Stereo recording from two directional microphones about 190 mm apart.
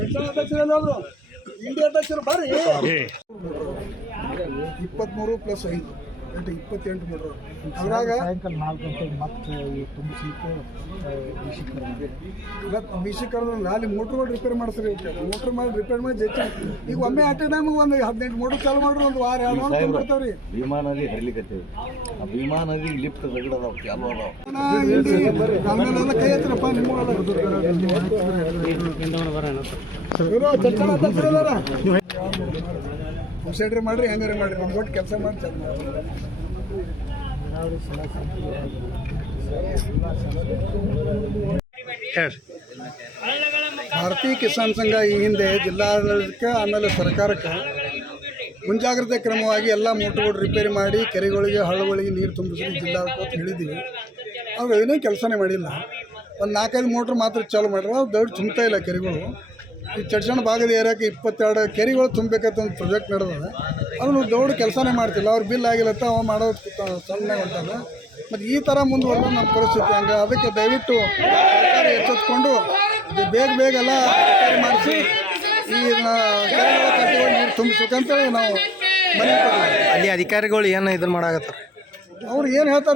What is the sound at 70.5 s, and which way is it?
A man's voice, centre (ahead or behind).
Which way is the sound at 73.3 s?
5° right (ahead or behind).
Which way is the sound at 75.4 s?
55° right (ahead or behind).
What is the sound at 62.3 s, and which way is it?
A man's voice, centre (ahead or behind).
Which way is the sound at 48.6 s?
Centre (ahead or behind).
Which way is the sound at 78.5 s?
55° right (ahead or behind).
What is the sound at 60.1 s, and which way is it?
Speech, centre (ahead or behind).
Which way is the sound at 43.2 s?
40° right (ahead or behind).